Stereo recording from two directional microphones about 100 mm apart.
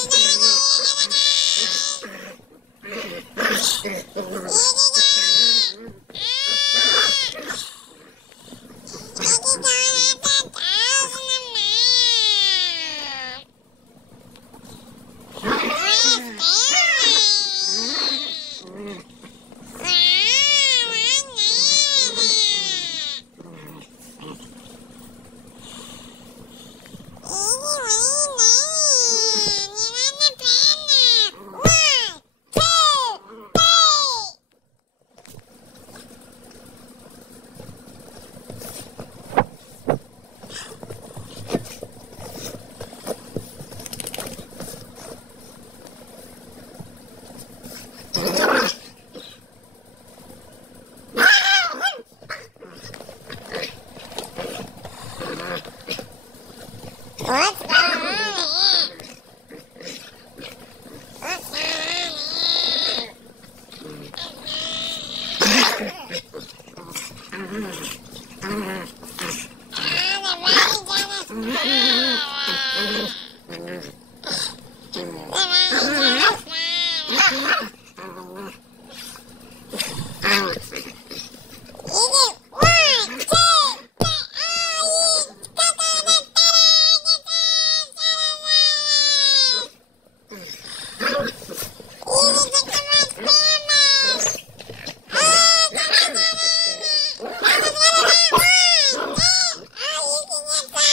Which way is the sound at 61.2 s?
5° left (ahead or behind).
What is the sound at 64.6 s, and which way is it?
Vehicle, 45° left (ahead or behind).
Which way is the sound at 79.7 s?
10° right (ahead or behind).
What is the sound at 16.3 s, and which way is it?
Babbling, 10° left (ahead or behind).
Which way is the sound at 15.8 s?
10° left (ahead or behind).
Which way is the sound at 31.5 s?
10° left (ahead or behind).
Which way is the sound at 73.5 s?
20° right (ahead or behind).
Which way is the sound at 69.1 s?
Centre (ahead or behind).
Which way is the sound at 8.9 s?
Centre (ahead or behind).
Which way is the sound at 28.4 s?
45° left (ahead or behind).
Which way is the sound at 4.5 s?
Centre (ahead or behind).